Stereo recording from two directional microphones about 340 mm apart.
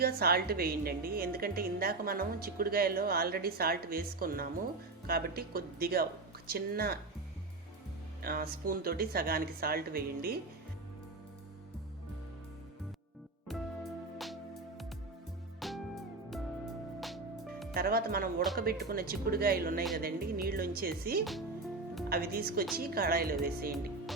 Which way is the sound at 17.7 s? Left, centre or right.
Right.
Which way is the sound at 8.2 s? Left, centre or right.
Right.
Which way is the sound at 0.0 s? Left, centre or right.
Right.